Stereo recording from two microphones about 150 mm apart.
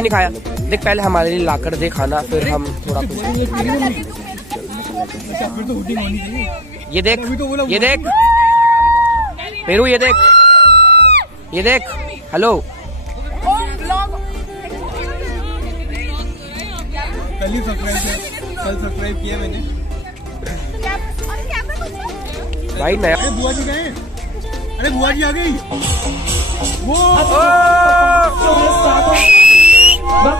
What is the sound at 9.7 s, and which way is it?
Speech, 10° right (ahead or behind).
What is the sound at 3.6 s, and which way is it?
Speech, 20° right (ahead or behind).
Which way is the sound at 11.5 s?
15° right (ahead or behind).